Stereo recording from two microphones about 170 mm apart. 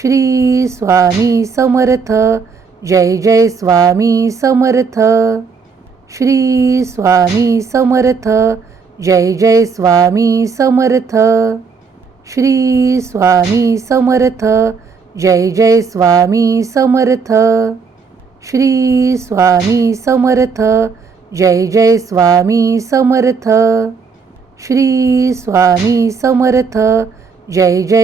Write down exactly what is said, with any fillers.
Shri Swami Samarth. Jai Jai Swami Samarth. Shri Swami Samarth. Jai Jai Swami Samarth. Shri Swami Samarth. Jai Jai Swami Samarth. Shri Swami Samarth. Jai Jai Swami Samarth. Shri Swami Samarth. Jai Jai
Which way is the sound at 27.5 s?
20° right (ahead or behind).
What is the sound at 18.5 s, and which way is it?
Speech, 20° right (ahead or behind).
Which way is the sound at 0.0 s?
20° right (ahead or behind).